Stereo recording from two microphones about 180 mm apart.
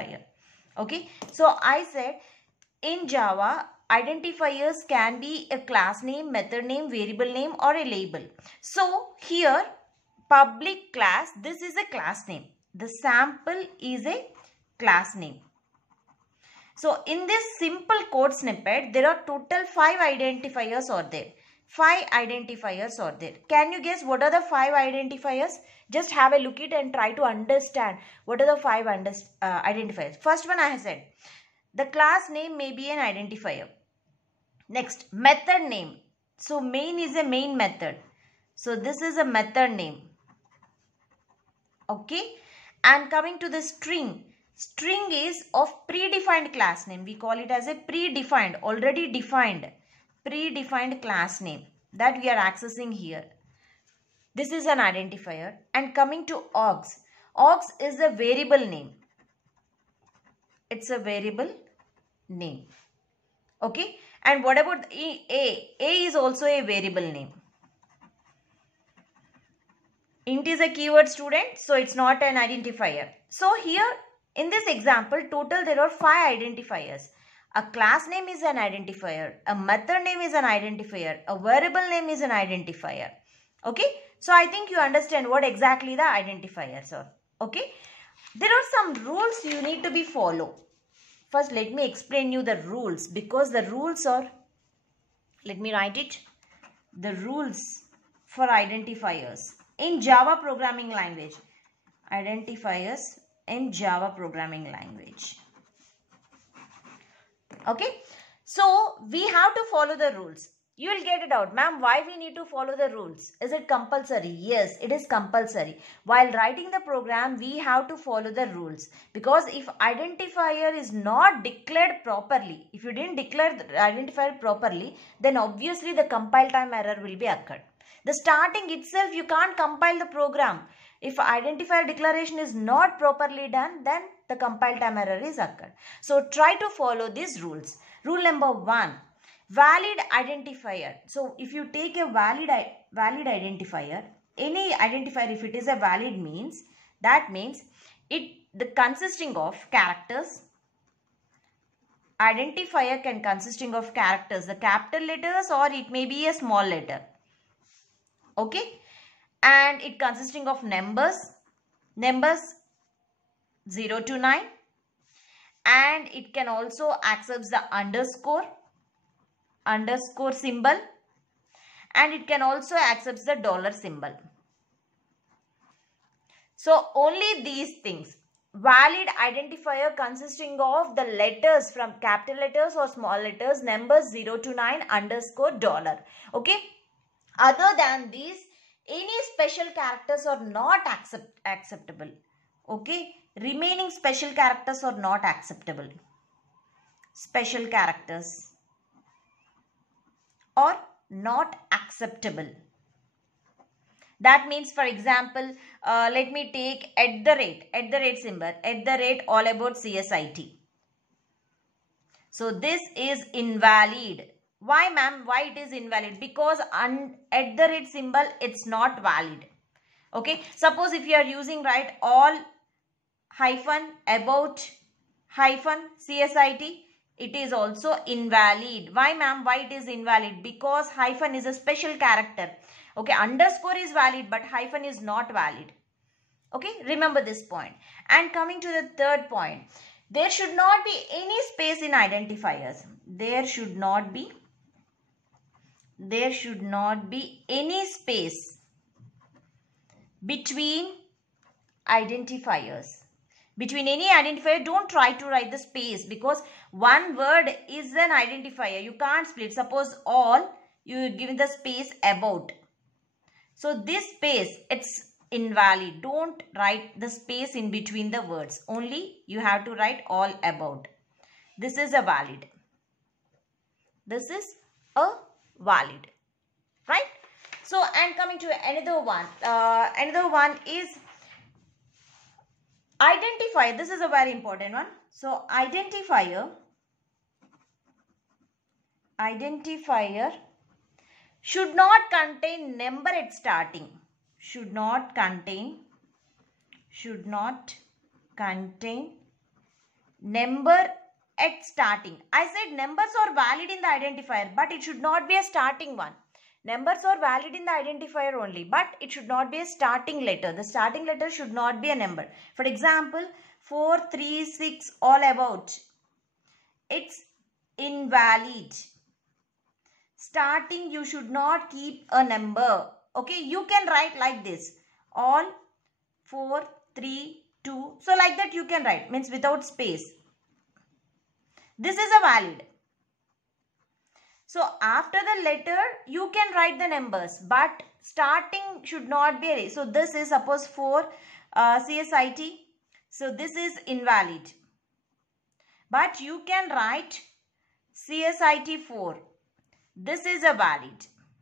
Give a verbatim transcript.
Okay, so I said in Java, identifiers can be a class name, method name, variable name or a label. So here public class, this is a class name. The sample is a class name. So in this simple code snippet, there are total five identifiers are there. Five identifiers are there. Can you guess what are the five identifiers? Just have a look at it and try to understand what are the five under, uh, identifiers. First one I have said, the class name may be an identifier. Next, method name. So main is a main method. So this is a method name. Okay. And coming to the string. String is of predefined class name. We call it as a predefined, already defined. Predefined class name that we are accessing here. This is an identifier. And coming to args. Args is a variable name. It's a variable name. Okay. And what about A? A is also a variable name. Int is a keyword, student. So it's not an identifier. So here in this example, total there are five identifiers. A class name is an identifier. A method name is an identifier. A variable name is an identifier. Okay. So I think you understand what exactly the identifiers are. Okay. There are some rules you need to be followed. First, let me explain you the rules, because the rules are, let me write it. The rules for identifiers in Java programming language. Identifiers in Java programming language. Okay, so we have to follow the rules. You will get it out. Ma'am, why we need to follow the rules? Is it compulsory? Yes, it is compulsory. While writing the program, we have to follow the rules. Because if identifier is not declared properly, if you didn't declare the identifier properly, then obviously the compile time error will be occurred. The starting itself, you can't compile the program. If identifier declaration is not properly done, then the compile time error is occurred. So try to follow these rules. Rule number one, valid identifier. So if you take a valid, valid identifier, any identifier, if it is a valid means, that means it the consisting of characters. Identifier can consisting of characters, the capital letters, or it may be a small letter. Okay. And it consisting of numbers, numbers zero to nine, and it can also accept the underscore, underscore symbol, and it can also accept the dollar symbol. So only these things. Valid identifier consisting of the letters from capital letters or small letters, numbers zero to nine, underscore, dollar. Okay. Other than these, any special characters are not accept, acceptable. Okay. Remaining special characters are not acceptable. Special characters are not acceptable. That means, for example, uh, let me take at the rate, at the rate symbol, at the rate all about C S I T. So this is invalid. Why, ma'am? Why it is invalid? Because un at the rate symbol, it's not valid. Okay. Suppose if you are using, right, all hyphen, about, hyphen, C S I T, it is also invalid. Why, ma'am? Why it is invalid? Because hyphen is a special character. Okay, underscore is valid, but hyphen is not valid. Okay, remember this point. And coming to the third point, there should not be any space in identifiers. There should not be, there should not be any space between identifiers. Between any identifier, don't try to write the space, because one word is an identifier. You can't split. Suppose all, you give the space about. So this space, it's invalid. Don't write the space in between the words. Only you have to write all about. This is a valid. This is a valid. Right? So, and coming to another one. Uh, another one is identifier. This is a very important one. So, identifier. Identifier should not contain number at starting. Should not contain. Should not contain number at starting. I said numbers are valid in the identifier, but it should not be a starting one. Numbers are valid in the identifier only, but it should not be a starting letter. The starting letter should not be a number. For example, four, three, six, all about. It's invalid. Starting, you should not keep a number. Okay, you can write like this. All, four, three, two. So like that you can write. Means without space. This is a valid. So after the letter, you can write the numbers. But starting should not be a. So this is suppose four uh, C S I T. So this is invalid. But you can write C S I T four. This is a valid.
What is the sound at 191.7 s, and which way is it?
Speech, 5° right (ahead or behind).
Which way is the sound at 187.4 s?
20° left (ahead or behind).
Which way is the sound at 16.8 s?
10° right (ahead or behind).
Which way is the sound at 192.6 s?
15° right (ahead or behind).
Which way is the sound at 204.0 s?
10° right (ahead or behind).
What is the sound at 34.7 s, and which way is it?
A woman's voice, centre (ahead or behind).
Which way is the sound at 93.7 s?
15° right (ahead or behind).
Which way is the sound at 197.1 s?
15° right (ahead or behind).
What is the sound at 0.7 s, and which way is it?
A woman's voice, centre (ahead or behind).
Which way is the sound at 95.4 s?
5° right (ahead or behind).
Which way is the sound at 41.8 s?
Centre (ahead or behind).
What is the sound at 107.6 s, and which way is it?
A woman's voice, 15° left (ahead or behind).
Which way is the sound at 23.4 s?
Centre (ahead or behind).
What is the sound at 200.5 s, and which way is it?
A woman's voice, 10° right (ahead or behind).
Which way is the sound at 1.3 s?
10° left (ahead or behind).